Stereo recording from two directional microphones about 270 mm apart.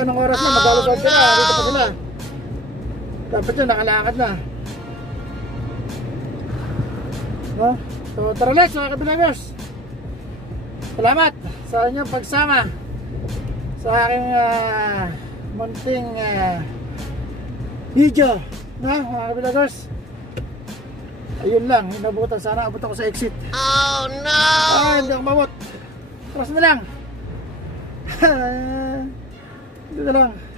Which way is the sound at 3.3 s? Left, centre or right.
Centre.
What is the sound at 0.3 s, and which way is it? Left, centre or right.
Speech, centre.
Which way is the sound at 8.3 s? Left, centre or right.
Centre.